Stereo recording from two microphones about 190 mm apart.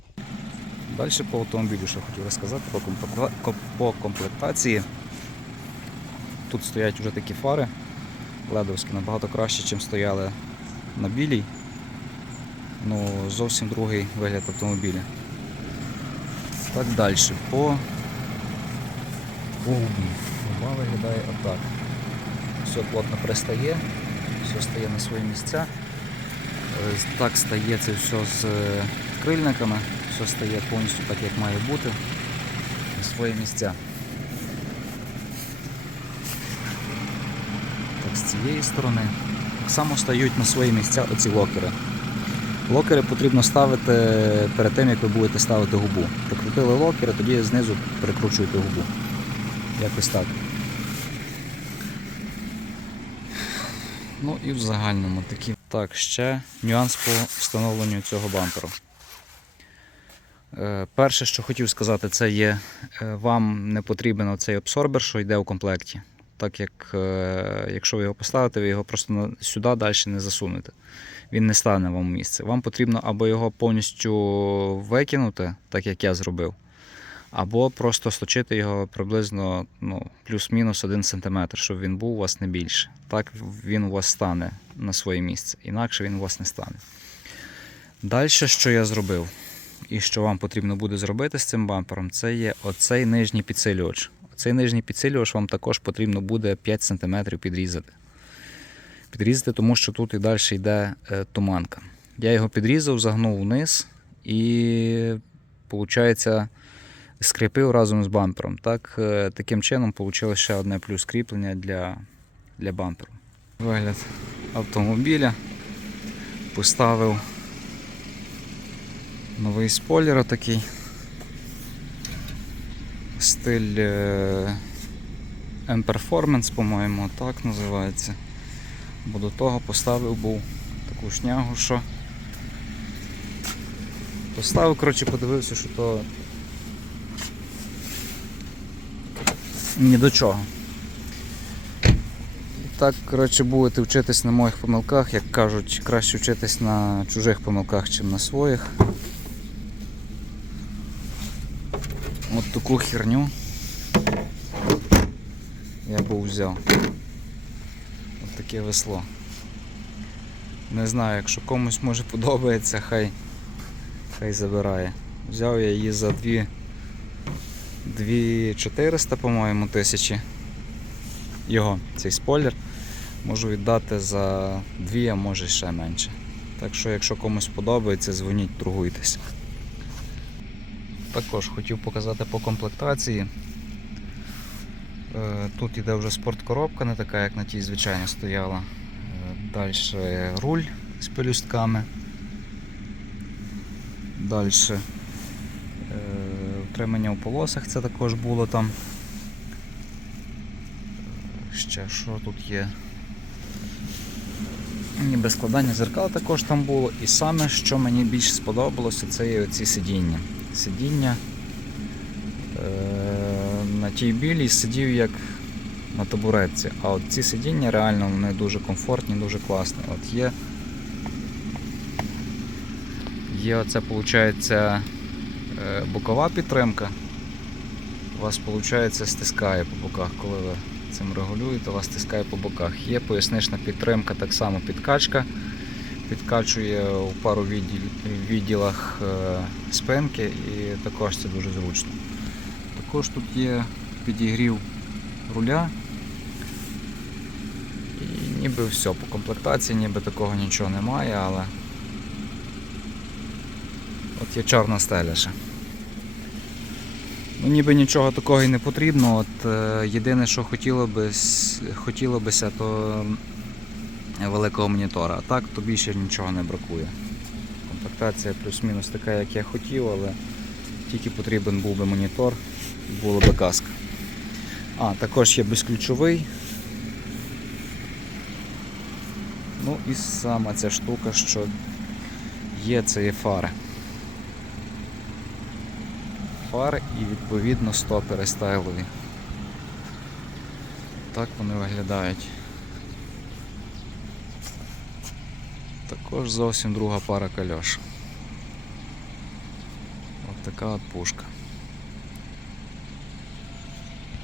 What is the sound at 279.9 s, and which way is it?
Speech, 5° left (ahead or behind).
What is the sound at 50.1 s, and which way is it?
Speech, 45° left (ahead or behind).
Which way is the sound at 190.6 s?
5° right (ahead or behind).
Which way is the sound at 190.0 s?
20° right (ahead or behind).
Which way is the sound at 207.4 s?
15° right (ahead or behind).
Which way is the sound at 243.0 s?
5° left (ahead or behind).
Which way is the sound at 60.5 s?
Centre (ahead or behind).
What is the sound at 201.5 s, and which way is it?
A man's voice, 20° right (ahead or behind).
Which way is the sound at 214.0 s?
5° left (ahead or behind).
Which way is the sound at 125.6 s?
5° right (ahead or behind).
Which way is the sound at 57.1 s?
20° right (ahead or behind).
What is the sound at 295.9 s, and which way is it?
Speech, 5° right (ahead or behind).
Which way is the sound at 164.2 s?
10° right (ahead or behind).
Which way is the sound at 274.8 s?
Centre (ahead or behind).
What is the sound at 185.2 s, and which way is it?
Speech, 15° right (ahead or behind).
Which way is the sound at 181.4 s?
15° right (ahead or behind).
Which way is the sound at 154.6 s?
35° right (ahead or behind).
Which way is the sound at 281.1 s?
Centre (ahead or behind).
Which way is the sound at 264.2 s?
Centre (ahead or behind).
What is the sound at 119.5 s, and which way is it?
Speech, centre (ahead or behind).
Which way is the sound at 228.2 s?
5° left (ahead or behind).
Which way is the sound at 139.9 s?
15° right (ahead or behind).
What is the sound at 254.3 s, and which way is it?
Speech, 10° left (ahead or behind).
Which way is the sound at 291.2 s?
Centre (ahead or behind).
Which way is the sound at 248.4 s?
5° left (ahead or behind).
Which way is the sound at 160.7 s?
Centre (ahead or behind).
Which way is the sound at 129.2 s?
10° right (ahead or behind).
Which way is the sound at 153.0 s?
30° right (ahead or behind).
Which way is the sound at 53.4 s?
5° right (ahead or behind).